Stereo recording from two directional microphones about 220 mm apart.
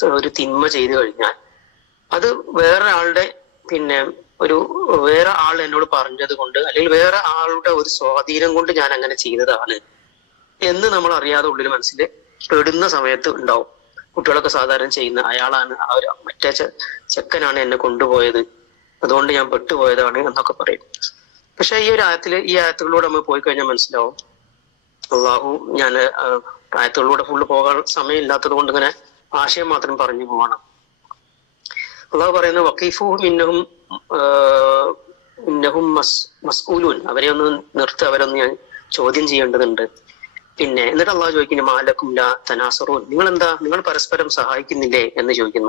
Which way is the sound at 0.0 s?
50° left (ahead or behind).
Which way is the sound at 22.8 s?
50° left (ahead or behind).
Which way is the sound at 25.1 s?
60° left (ahead or behind).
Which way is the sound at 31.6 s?
50° left (ahead or behind).